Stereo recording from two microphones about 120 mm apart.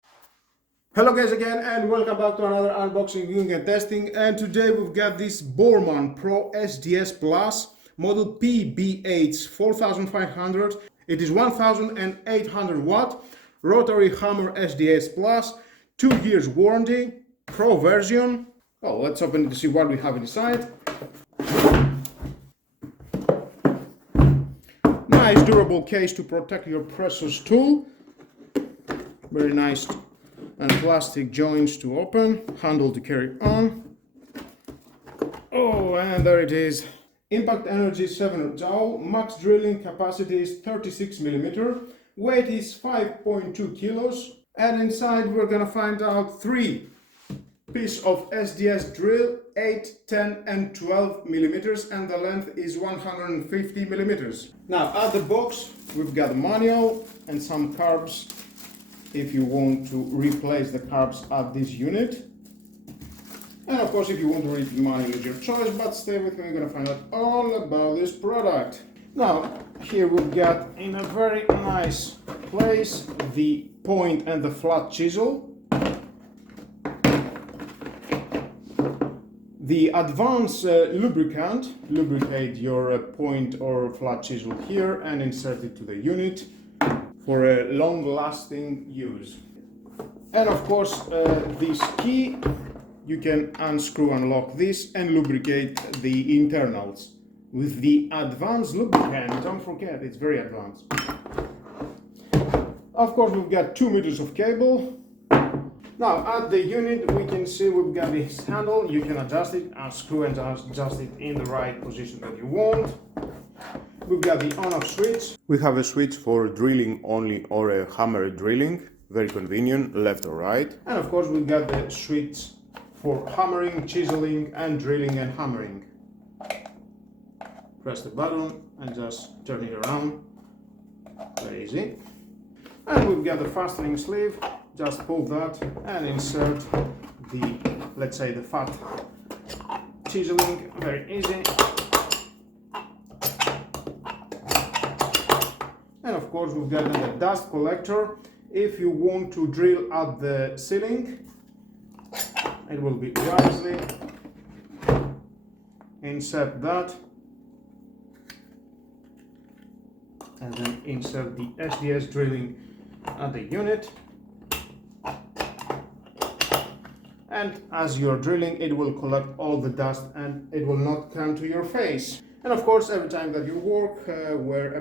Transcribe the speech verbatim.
Hello guys again, and welcome back to another unboxing, viewing and testing. And today we've got this Borman Pro S D S Plus model P B H four thousand five hundred. It is one thousand eight hundred watt rotary hammer S D S Plus, two years warranty, Pro version. Well, let's open it to see what we have inside. Nice durable case to protect your precious tool. Very nice. And plastic joints to open, handle to carry on. Oh, and there it is. Impact energy seven joule, max drilling capacity is thirty-six millimeter, weight is five point two kilos, and inside we're gonna find out three pieces of S D S drill, eight, ten and twelve millimeters, and the length is one hundred fifty millimeters. Now at the box we've got the manual and some carbs if you want to replace the carbs at this unit, and of course if you want to read the manual is your choice, but stay with me, you're going to find out all about this product. Now here we've got in a very nice place the point and the flat chisel, the advanced uh, lubricant, lubricate your uh, point or flat chisel here and insert it to the unit for a long-lasting use. And of course uh, this key, you can unscrew and lock this and lubricate the internals with the advanced lubricant. Don't forget, it's very advanced. Of course we've got two meters of cable. Now at the unit we can see we've got this handle, you can adjust it, unscrew and adjust it in the right position that you want. We've got the on-off switch. We have a switch for drilling only or a hammer drilling, very convenient, left or right. And of course we've got the switch for hammering, chiseling and drilling and hammering. Press the button and just turn it around, very easy. And we've got the fastening sleeve, just pull that and insert the, let's say the fat chiseling, very easy. And of course we've got a dust collector. If you want to drill at the ceiling, it will be wisely. Insert that. And then insert the S D S drilling at the unit. And as you're drilling, it will collect all the dust and it will not come to your face. And of course, every time that you work, uh, wear a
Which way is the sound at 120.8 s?
20° right (ahead or behind).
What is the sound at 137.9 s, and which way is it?
Speech, 25° right (ahead or behind).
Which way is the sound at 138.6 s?
10° left (ahead or behind).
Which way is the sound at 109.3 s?
20° right (ahead or behind).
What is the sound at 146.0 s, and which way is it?
Speech, 20° right (ahead or behind).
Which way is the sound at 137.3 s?
15° right (ahead or behind).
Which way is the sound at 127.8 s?
35° right (ahead or behind).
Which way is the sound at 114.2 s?
5° right (ahead or behind).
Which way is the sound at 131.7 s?
30° right (ahead or behind).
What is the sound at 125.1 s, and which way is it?
Speech, 30° right (ahead or behind).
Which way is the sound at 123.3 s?
10° right (ahead or behind).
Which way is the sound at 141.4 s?
5° left (ahead or behind).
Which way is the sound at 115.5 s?
35° right (ahead or behind).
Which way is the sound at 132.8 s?
15° right (ahead or behind).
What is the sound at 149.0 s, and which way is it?
Speech, 25° right (ahead or behind).